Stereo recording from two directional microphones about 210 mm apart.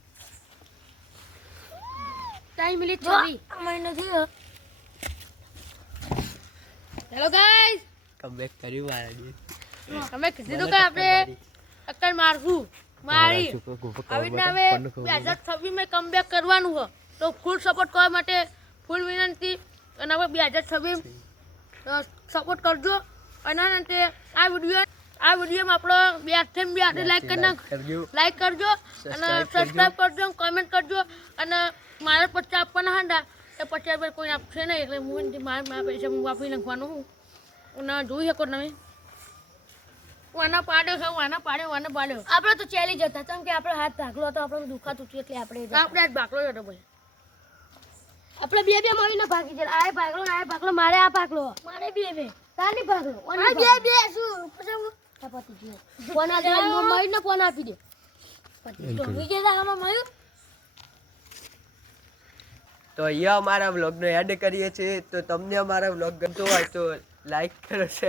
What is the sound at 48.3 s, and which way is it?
A woman's voice, 25° left (ahead or behind).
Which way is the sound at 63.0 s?
5° right (ahead or behind).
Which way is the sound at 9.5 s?
20° right (ahead or behind).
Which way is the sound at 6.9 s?
40° left (ahead or behind).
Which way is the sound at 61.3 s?
35° left (ahead or behind).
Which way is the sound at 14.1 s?
10° left (ahead or behind).